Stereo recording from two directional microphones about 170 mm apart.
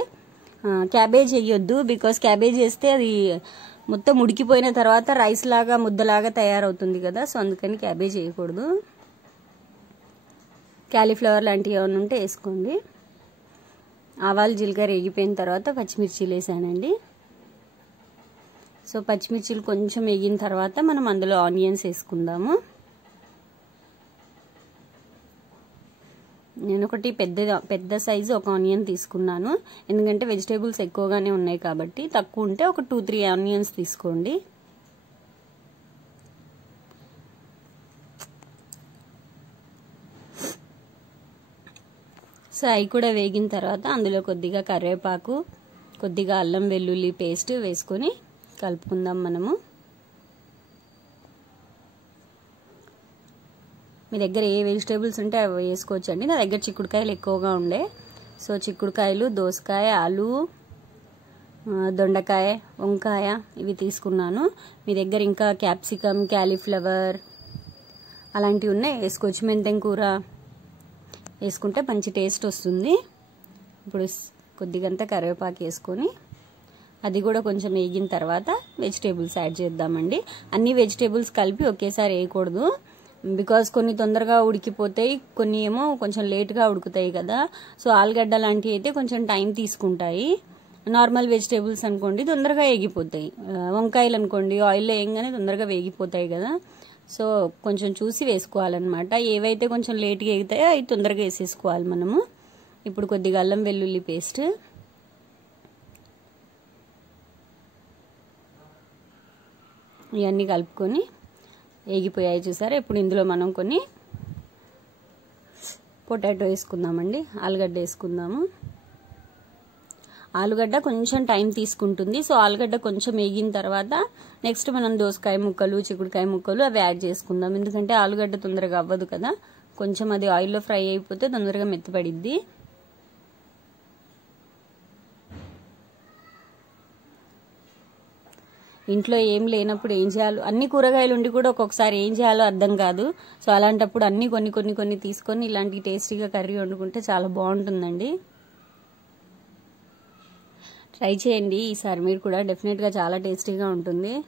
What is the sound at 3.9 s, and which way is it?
A woman's voice, 45° right (ahead or behind).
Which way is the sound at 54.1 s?
25° right (ahead or behind).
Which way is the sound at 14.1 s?
15° right (ahead or behind).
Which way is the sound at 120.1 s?
20° right (ahead or behind).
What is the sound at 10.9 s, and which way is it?
A woman's voice, 25° right (ahead or behind).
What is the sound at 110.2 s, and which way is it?
A woman's voice, 30° right (ahead or behind).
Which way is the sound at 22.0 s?
25° right (ahead or behind).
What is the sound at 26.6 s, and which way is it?
A woman's voice, 25° right (ahead or behind).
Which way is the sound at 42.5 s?
25° right (ahead or behind).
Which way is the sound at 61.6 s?
20° right (ahead or behind).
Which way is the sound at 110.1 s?
25° right (ahead or behind).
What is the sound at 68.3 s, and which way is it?
A woman's voice, 20° right (ahead or behind).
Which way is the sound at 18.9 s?
20° right (ahead or behind).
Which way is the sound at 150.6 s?
30° right (ahead or behind).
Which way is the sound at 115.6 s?
20° right (ahead or behind).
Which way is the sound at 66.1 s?
25° right (ahead or behind).